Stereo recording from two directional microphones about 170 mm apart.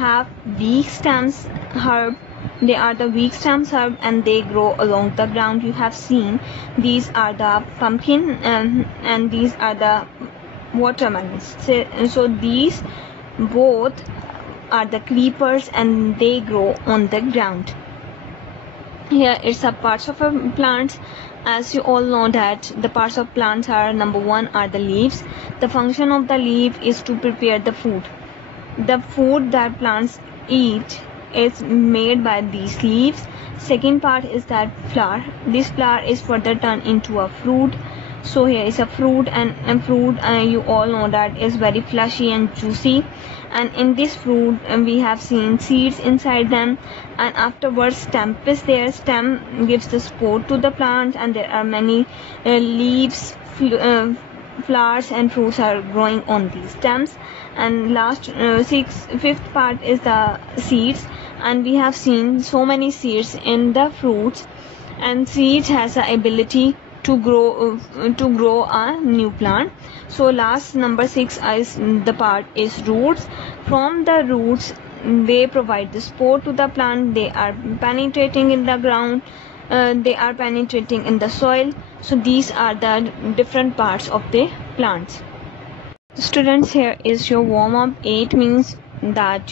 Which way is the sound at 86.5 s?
40° left (ahead or behind).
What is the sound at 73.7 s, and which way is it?
A woman's voice, 40° left (ahead or behind).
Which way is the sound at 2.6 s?
40° left (ahead or behind).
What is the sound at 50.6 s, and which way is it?
Speech, 35° left (ahead or behind).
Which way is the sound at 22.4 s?
40° left (ahead or behind).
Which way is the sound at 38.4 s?
30° left (ahead or behind).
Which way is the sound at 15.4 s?
35° left (ahead or behind).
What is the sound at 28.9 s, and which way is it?
A woman's voice, 40° left (ahead or behind).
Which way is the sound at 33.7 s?
35° left (ahead or behind).